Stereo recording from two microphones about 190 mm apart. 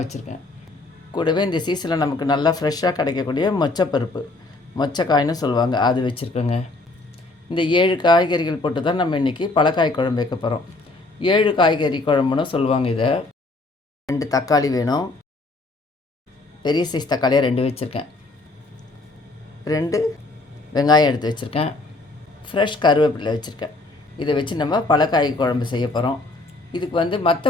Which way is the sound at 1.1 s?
25° left (ahead or behind).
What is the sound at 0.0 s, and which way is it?
Speech, 35° left (ahead or behind).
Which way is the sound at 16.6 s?
20° left (ahead or behind).